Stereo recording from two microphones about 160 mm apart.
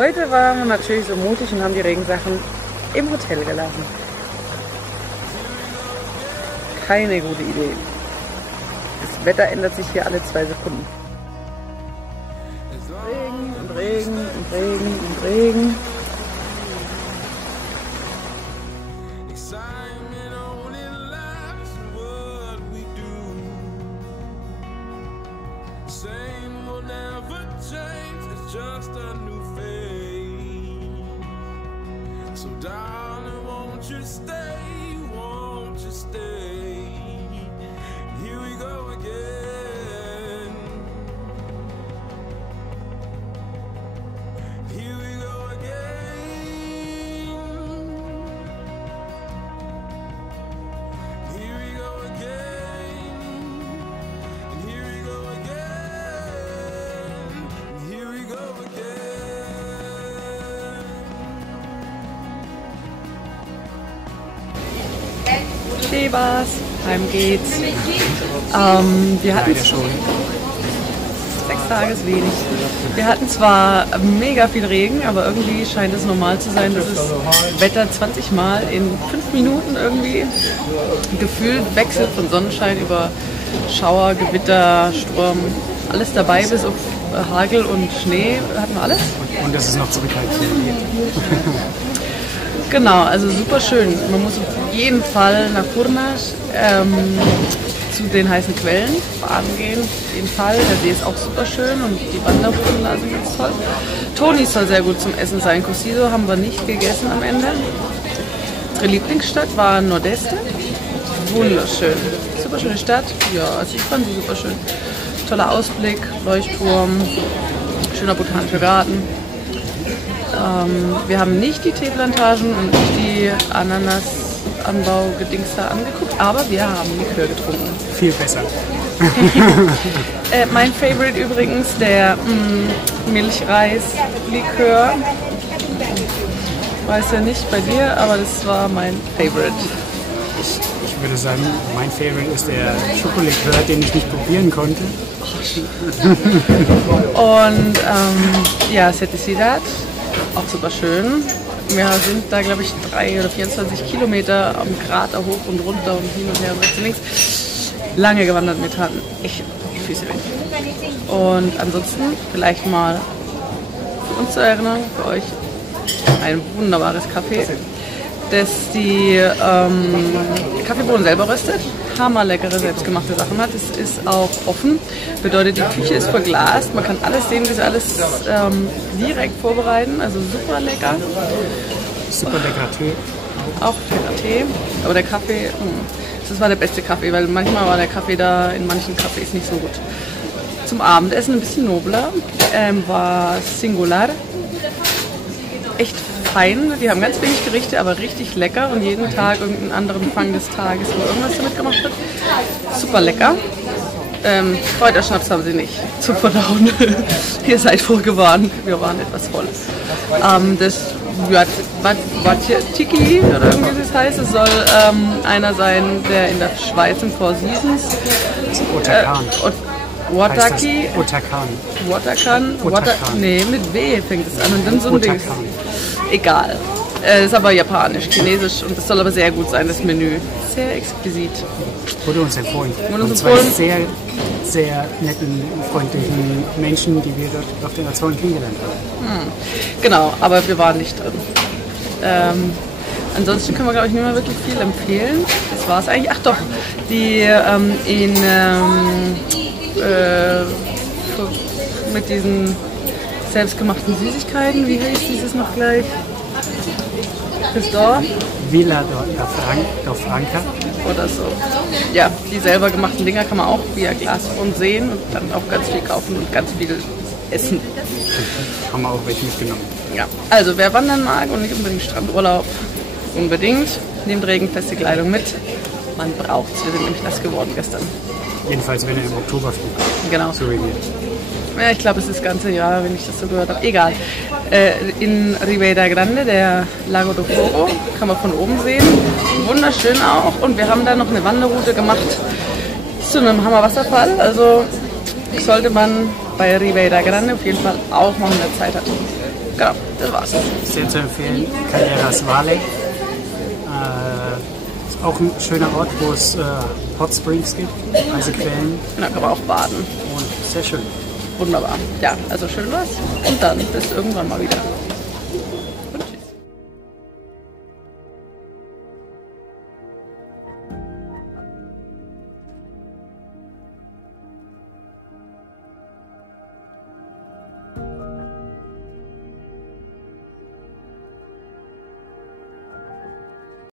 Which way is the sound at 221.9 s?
5° left (ahead or behind).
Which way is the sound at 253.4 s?
5° left (ahead or behind).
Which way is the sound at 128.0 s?
15° right (ahead or behind).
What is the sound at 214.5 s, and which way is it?
Speech, 5° left (ahead or behind).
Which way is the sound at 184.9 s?
5° left (ahead or behind).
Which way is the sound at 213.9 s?
5° left (ahead or behind).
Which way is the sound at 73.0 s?
5° left (ahead or behind).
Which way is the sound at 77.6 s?
5° left (ahead or behind).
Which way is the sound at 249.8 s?
5° left (ahead or behind).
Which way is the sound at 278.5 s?
15° right (ahead or behind).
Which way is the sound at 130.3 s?
5° left (ahead or behind).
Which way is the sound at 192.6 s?
5° left (ahead or behind).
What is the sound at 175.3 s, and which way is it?
Speech, centre (ahead or behind).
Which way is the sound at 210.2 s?
5° left (ahead or behind).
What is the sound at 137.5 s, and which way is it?
Speech, 5° left (ahead or behind).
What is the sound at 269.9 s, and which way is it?
Speech, 5° left (ahead or behind).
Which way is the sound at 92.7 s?
5° left (ahead or behind).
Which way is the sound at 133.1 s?
5° left (ahead or behind).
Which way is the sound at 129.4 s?
15° right (ahead or behind).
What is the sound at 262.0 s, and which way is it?
Speech, 5° left (ahead or behind).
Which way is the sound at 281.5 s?
5° left (ahead or behind).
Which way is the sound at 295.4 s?
5° left (ahead or behind).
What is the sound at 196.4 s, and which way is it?
A woman's voice, 5° left (ahead or behind).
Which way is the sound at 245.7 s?
5° left (ahead or behind).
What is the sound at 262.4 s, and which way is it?
Speech, 5° left (ahead or behind).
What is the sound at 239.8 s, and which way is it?
Speech, 5° left (ahead or behind).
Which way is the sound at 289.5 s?
5° left (ahead or behind).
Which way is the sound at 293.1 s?
5° left (ahead or behind).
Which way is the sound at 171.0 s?
5° left (ahead or behind).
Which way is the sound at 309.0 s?
5° left (ahead or behind).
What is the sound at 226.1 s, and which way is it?
Speech, 5° left (ahead or behind).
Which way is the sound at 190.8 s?
5° left (ahead or behind).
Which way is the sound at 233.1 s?
20° right (ahead or behind).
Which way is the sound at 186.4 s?
5° left (ahead or behind).